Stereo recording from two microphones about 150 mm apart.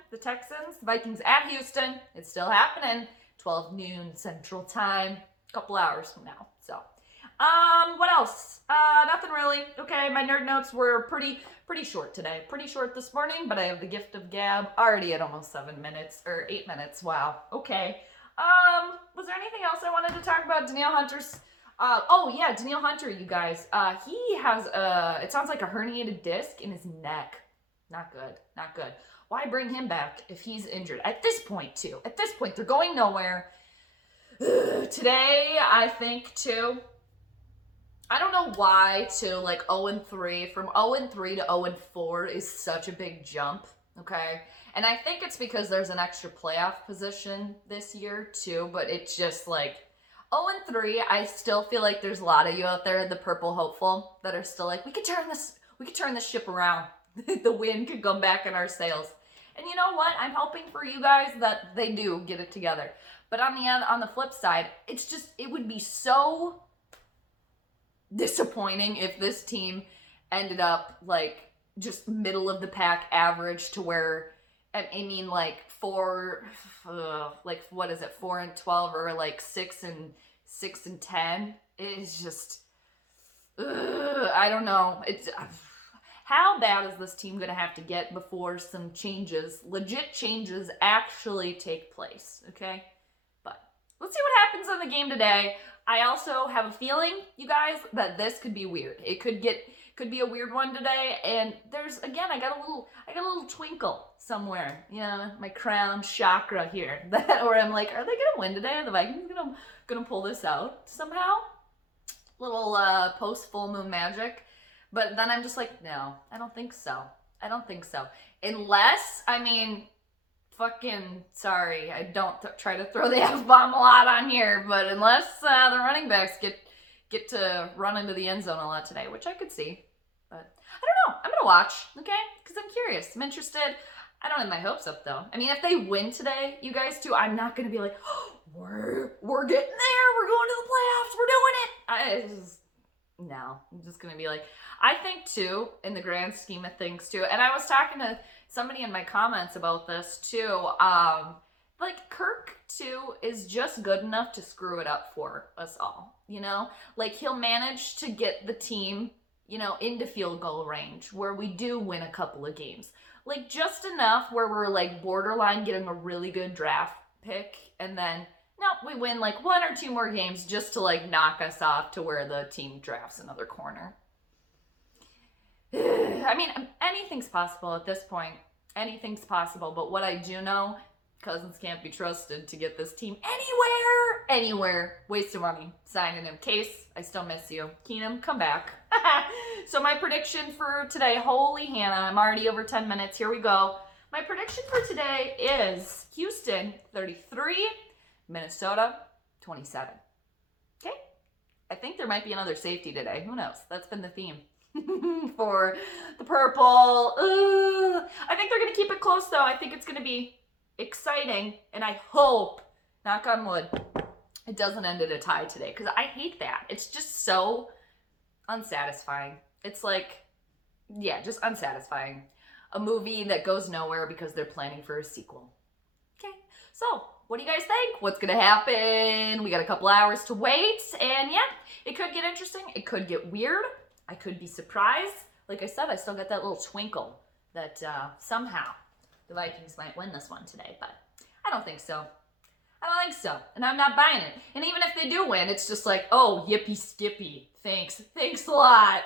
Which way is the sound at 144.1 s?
10° left (ahead or behind).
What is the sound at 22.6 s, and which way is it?
A woman's voice, 20° left (ahead or behind).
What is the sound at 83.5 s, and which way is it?
Speech, 15° left (ahead or behind).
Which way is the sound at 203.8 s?
15° left (ahead or behind).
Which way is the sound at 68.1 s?
15° left (ahead or behind).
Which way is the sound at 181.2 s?
10° left (ahead or behind).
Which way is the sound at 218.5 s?
10° left (ahead or behind).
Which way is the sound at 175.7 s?
10° left (ahead or behind).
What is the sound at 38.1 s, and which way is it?
A woman's voice, 20° left (ahead or behind).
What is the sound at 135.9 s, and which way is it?
A woman's voice, 15° left (ahead or behind).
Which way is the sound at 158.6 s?
15° left (ahead or behind).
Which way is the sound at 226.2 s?
15° left (ahead or behind).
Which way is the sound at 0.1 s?
10° left (ahead or behind).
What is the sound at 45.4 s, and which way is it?
A woman's voice, 20° left (ahead or behind).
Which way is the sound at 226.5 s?
15° left (ahead or behind).